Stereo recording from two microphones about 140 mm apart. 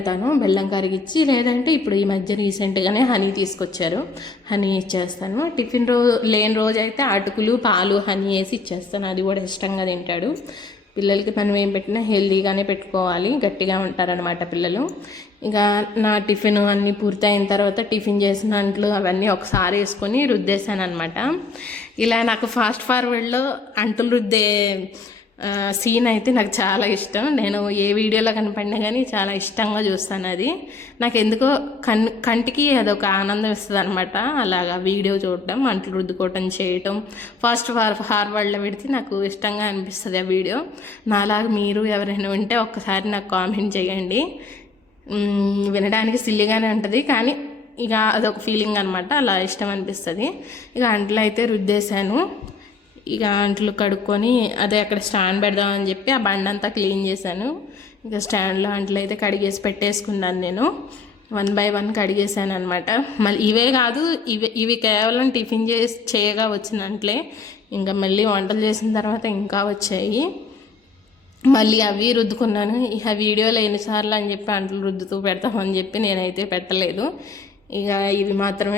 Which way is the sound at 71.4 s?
25° left (ahead or behind).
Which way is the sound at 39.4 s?
15° left (ahead or behind).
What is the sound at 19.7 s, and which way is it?
A woman's voice, 15° left (ahead or behind).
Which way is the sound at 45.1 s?
5° left (ahead or behind).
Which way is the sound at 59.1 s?
25° left (ahead or behind).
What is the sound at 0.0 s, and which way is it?
A woman's voice, 25° left (ahead or behind).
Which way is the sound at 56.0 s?
25° left (ahead or behind).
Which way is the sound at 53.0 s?
30° left (ahead or behind).